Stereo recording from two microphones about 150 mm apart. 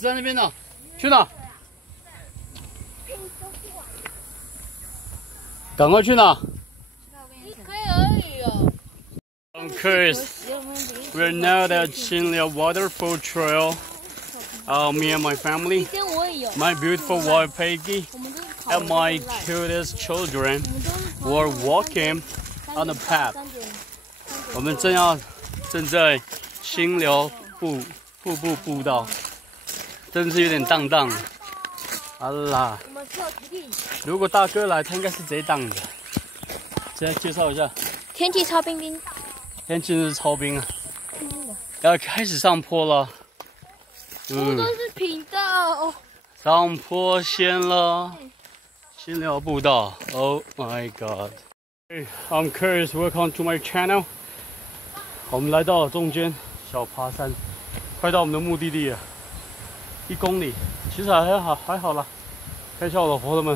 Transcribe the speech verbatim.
在那边呢，去哪？赶快去哪？一颗而已哦。Chris, we're now at Chinlia Waterfall Trail. Uh, me and my family, my beautiful wife Peggy, and my cutest children were walking on the path. 我们正要正在清流瀑瀑布步道，真是有点荡荡的。好啦，如果大哥来，他应该是直接荡的。先介绍一下，天气超冰冰，天气是超冰啊，冰冰的，要开始上坡了。嗯，都是平道，上坡线了，清流步道。Oh my god! Hey, I'm Chris. Welcome to my channel. 我们来到了中间小爬山，快到我们的目的地了，一公里，其实还好还好啦。看一下我老婆他们。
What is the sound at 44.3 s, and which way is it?
Speech, centre (ahead or behind).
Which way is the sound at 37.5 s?
45° right (ahead or behind).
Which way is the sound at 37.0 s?
50° right (ahead or behind).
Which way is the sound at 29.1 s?
70° right (ahead or behind).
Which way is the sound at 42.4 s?
5° left (ahead or behind).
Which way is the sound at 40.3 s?
10° left (ahead or behind).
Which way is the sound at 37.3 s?
70° right (ahead or behind).